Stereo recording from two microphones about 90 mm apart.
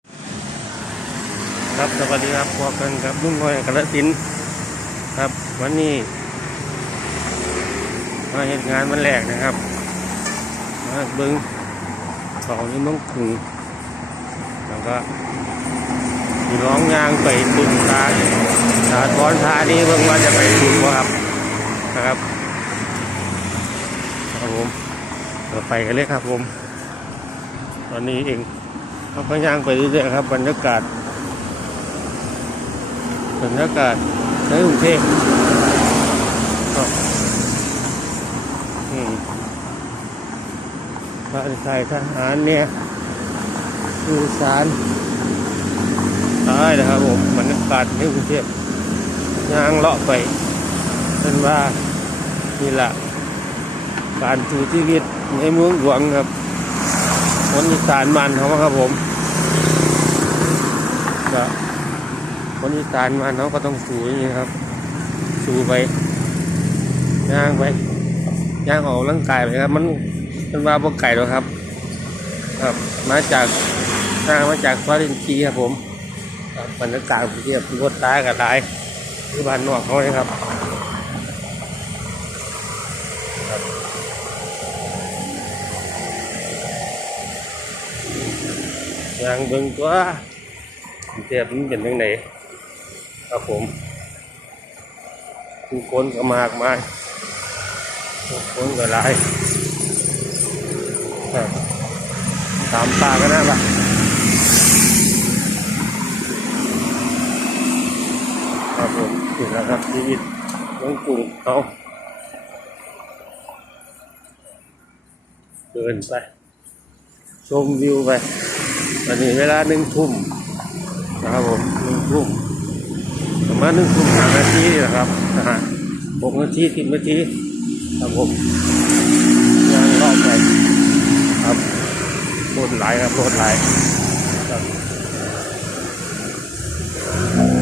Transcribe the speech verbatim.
ครับสวัสดีครับพบกันกับลุงน้อยกาฬสินธุ์ครับวันนี้มาเห็นงานวันแรกนะครับมาเบิ้งเขานี่ต้องถึงแล้วก็มีร้องยางไปตุนตาตาทอนทานี่เพิ่งว่าจะไปดูครับนะครับครับผมเราไปกันเลยครับผมตอนนี้เองเขาก็ย่างไปเรื่อยๆครับบรรยากาศบรรยากาศในกรุงเทพพระสายทหารเนี่ยสื่อสารได้นะครับผมบรรยากาศในกรุงเทพย่างเลาะไปเป็นว่านี่แหละการสู่ชีวิตในเมืองหลวงครับคนอีสานมันเขาครับผมก็คนอีสานมันเขาก็ต้องสู่อย่างนี้ครับสู่ไปย่างไปย่างออกร่างกายไปครับมันเป็นว่าพวกไก่หรอครับครับมาจากทางมาจากฟารินจีครับผมบรรยากาศเทียบรถตากับหลายที่บ้านนอกเขาเลยครับอย่างเบิ่งตัวเทียบมันเป็นยังไงครับผมทุกคนก็มากมายทุกคนก็หลายตามตากันนะล่ะครับผมถึงแล้วครับชีวิตน้องกุ้งเขาเดินไปชมวิวไปตอนนี้เวลาหนึ่งทุ่มนะครับผมหนึ่งทุ่มประมาณหนึ่งทุ่มห้านาทีนะครับนะฮะหกนาทีสิบนาทีครับผมงานรอบไปครับรถไหลครับรถไหลครับ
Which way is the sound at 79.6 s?
5° right (ahead or behind).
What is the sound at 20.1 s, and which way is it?
Speech, 20° left (ahead or behind).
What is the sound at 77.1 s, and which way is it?
Speech, 40° right (ahead or behind).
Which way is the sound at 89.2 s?
Centre (ahead or behind).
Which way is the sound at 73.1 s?
Centre (ahead or behind).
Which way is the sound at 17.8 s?
5° left (ahead or behind).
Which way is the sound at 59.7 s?
Centre (ahead or behind).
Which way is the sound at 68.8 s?
Centre (ahead or behind).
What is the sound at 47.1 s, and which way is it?
Speech, 20° right (ahead or behind).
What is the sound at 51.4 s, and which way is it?
Speech, 30° right (ahead or behind).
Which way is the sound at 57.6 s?
15° right (ahead or behind).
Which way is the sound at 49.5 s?
15° right (ahead or behind).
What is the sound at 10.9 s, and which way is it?
Speech, 5° right (ahead or behind).